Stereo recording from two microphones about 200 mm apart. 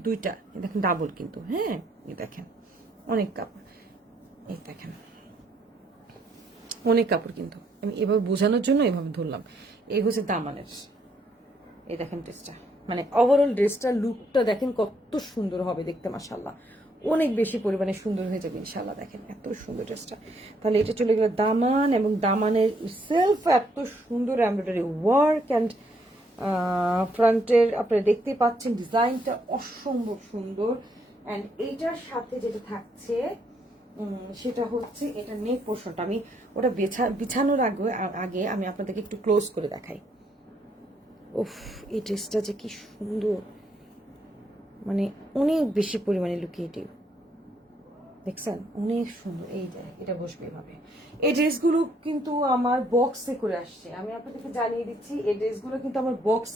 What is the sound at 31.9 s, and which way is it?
Speech, 5° left (ahead or behind).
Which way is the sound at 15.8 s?
20° left (ahead or behind).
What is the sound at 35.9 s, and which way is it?
A woman's voice, 35° right (ahead or behind).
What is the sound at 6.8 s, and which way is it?
A woman's voice, 50° right (ahead or behind).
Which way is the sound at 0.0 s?
45° right (ahead or behind).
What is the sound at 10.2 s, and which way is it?
A woman's voice, 40° right (ahead or behind).